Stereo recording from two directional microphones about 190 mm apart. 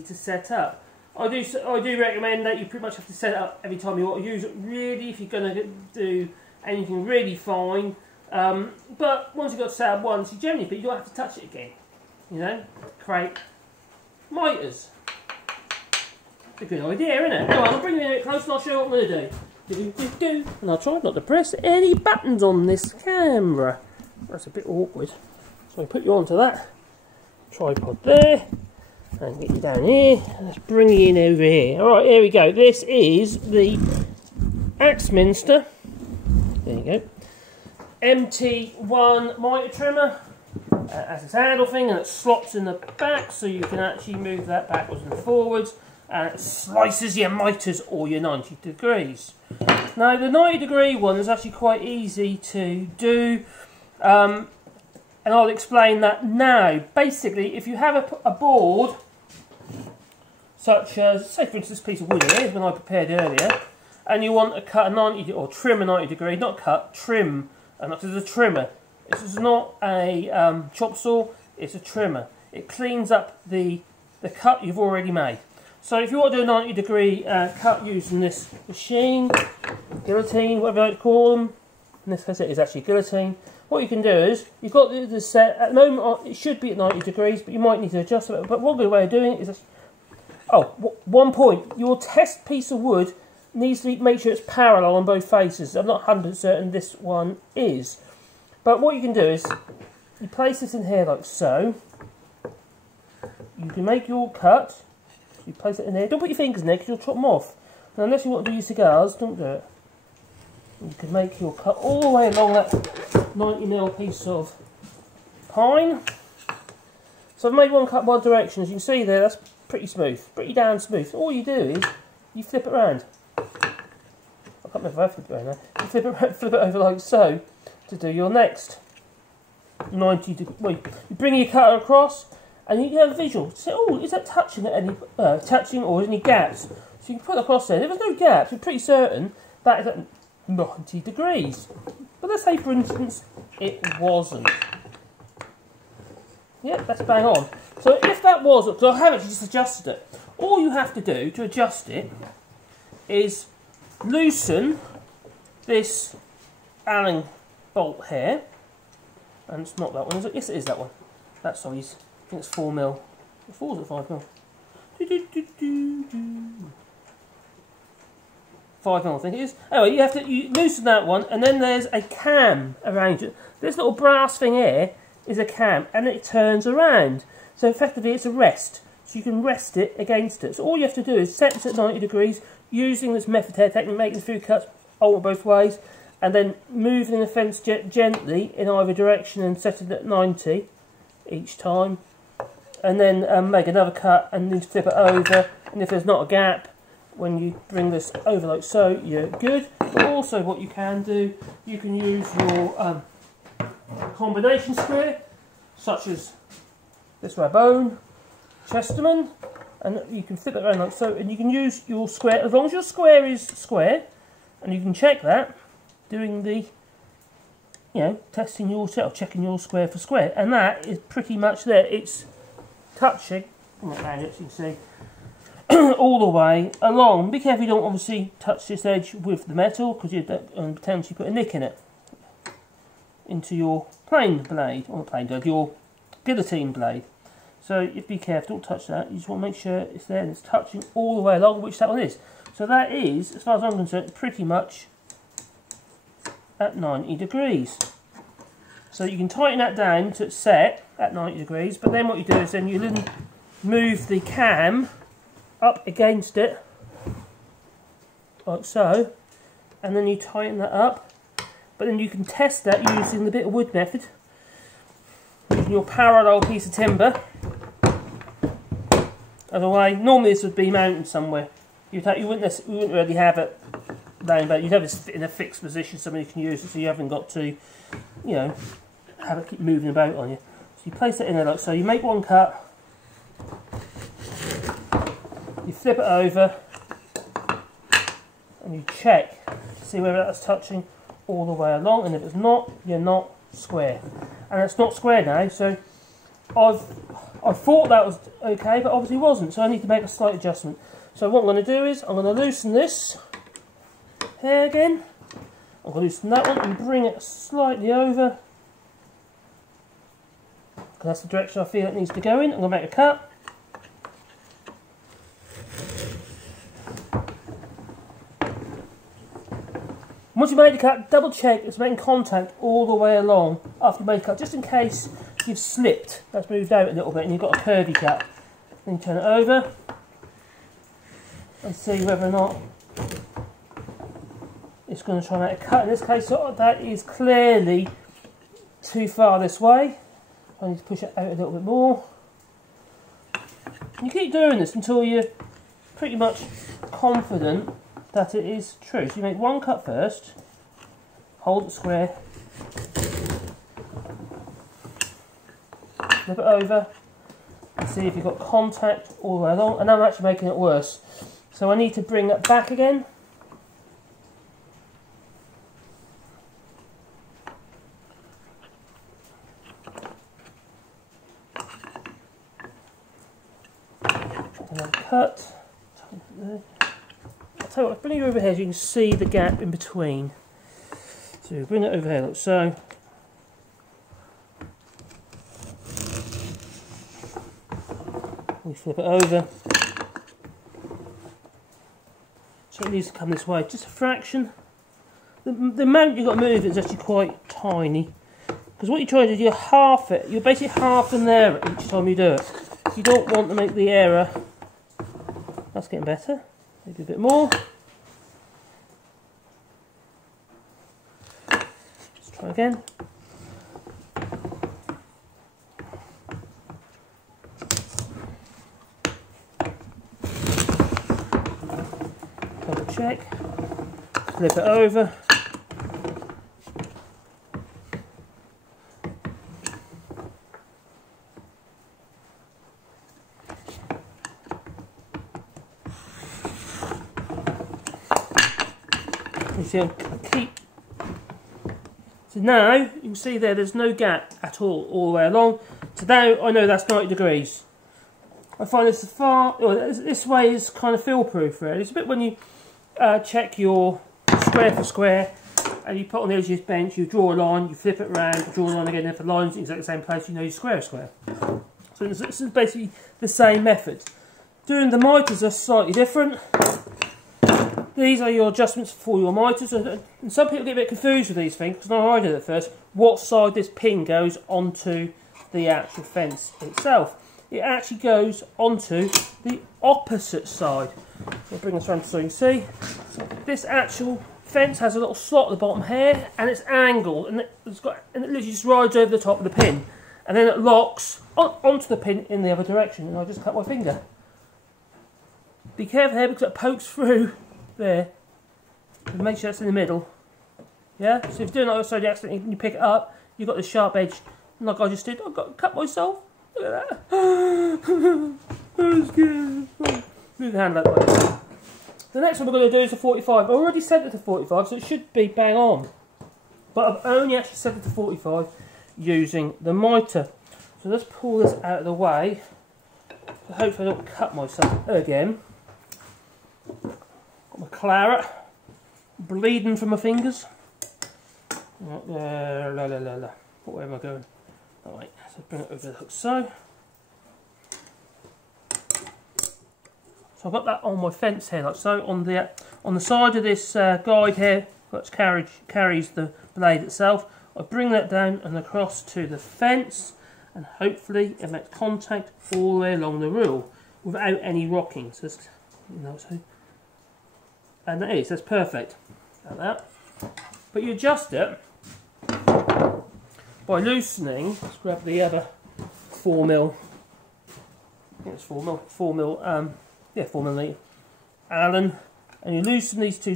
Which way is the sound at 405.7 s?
Centre (ahead or behind).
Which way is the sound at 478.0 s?
5° left (ahead or behind).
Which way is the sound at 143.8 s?
10° left (ahead or behind).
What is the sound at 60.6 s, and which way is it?
Speech, 45° right (ahead or behind).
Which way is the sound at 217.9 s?
5° right (ahead or behind).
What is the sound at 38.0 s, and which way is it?
A woman's voice, 50° left (ahead or behind).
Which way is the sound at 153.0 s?
5° left (ahead or behind).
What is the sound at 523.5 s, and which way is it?
Speech, 5° right (ahead or behind).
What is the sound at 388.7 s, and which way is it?
Speech, centre (ahead or behind).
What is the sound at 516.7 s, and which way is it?
Speech, 15° right (ahead or behind).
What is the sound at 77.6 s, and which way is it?
A woman's voice, 20° left (ahead or behind).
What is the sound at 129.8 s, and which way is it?
Speech, 10° left (ahead or behind).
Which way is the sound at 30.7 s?
50° left (ahead or behind).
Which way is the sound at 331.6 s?
10° left (ahead or behind).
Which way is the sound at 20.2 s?
30° left (ahead or behind).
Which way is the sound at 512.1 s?
20° right (ahead or behind).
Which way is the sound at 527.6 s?
5° left (ahead or behind).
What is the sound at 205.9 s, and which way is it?
Speech, 25° right (ahead or behind).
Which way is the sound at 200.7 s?
5° right (ahead or behind).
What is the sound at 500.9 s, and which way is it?
Speech, 5° left (ahead or behind).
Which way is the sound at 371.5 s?
Centre (ahead or behind).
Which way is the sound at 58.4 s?
15° right (ahead or behind).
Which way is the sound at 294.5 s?
10° left (ahead or behind).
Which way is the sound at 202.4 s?
35° right (ahead or behind).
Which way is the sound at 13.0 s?
10° left (ahead or behind).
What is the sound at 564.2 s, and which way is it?
Speech, 25° right (ahead or behind).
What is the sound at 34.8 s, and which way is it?
A woman's voice, 45° left (ahead or behind).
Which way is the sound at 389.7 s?
5° left (ahead or behind).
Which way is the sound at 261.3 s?
10° left (ahead or behind).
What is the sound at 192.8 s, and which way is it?
Speech, 10° left (ahead or behind).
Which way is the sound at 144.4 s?
10° left (ahead or behind).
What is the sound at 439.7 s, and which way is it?
Speech, centre (ahead or behind).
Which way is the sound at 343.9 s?
5° left (ahead or behind).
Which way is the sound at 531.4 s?
10° left (ahead or behind).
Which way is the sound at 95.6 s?
15° left (ahead or behind).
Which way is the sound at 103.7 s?
10° left (ahead or behind).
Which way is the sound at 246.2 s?
Centre (ahead or behind).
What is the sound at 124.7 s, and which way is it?
Speech, 15° left (ahead or behind).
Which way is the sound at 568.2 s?
5° right (ahead or behind).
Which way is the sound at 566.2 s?
50° right (ahead or behind).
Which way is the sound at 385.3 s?
Centre (ahead or behind).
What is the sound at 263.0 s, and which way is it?
Speech, 10° left (ahead or behind).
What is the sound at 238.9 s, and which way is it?
Speech, 5° left (ahead or behind).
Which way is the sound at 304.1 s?
15° left (ahead or behind).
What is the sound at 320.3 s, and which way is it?
Speech, 10° left (ahead or behind).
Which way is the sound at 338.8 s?
15° left (ahead or behind).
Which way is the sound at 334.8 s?
5° left (ahead or behind).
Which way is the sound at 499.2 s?
Centre (ahead or behind).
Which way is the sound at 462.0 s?
Centre (ahead or behind).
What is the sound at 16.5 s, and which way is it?
Speech, 5° left (ahead or behind).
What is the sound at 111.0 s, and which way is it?
Speech, 15° left (ahead or behind).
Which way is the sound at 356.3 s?
10° left (ahead or behind).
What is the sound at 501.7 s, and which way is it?
Speech, 5° left (ahead or behind).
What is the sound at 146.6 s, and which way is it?
Speech, 20° left (ahead or behind).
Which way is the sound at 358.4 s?
10° left (ahead or behind).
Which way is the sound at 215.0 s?
5° right (ahead or behind).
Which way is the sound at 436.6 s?
Centre (ahead or behind).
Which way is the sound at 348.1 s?
5° left (ahead or behind).